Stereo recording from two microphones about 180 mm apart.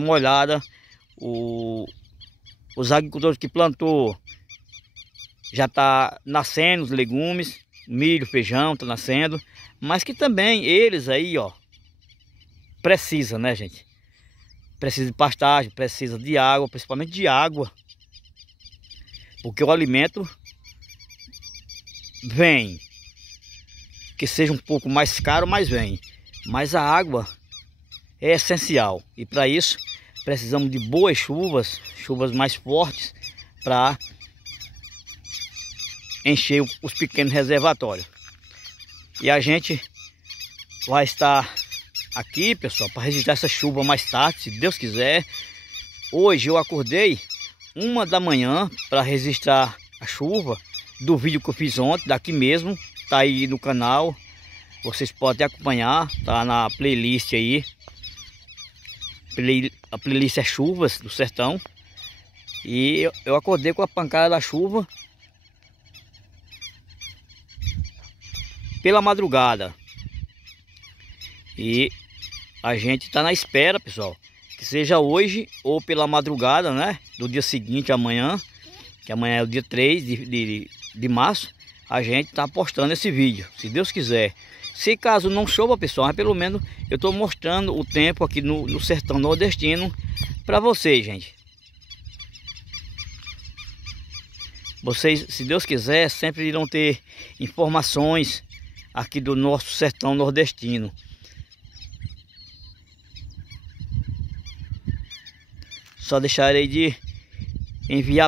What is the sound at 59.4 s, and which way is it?
Speech, centre (ahead or behind).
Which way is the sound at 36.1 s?
Centre (ahead or behind).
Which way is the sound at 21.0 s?
50° right (ahead or behind).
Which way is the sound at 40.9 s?
10° right (ahead or behind).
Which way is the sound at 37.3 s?
Centre (ahead or behind).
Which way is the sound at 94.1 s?
15° left (ahead or behind).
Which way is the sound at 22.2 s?
5° left (ahead or behind).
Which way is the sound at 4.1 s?
25° left (ahead or behind).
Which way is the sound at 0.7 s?
Centre (ahead or behind).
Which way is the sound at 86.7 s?
Centre (ahead or behind).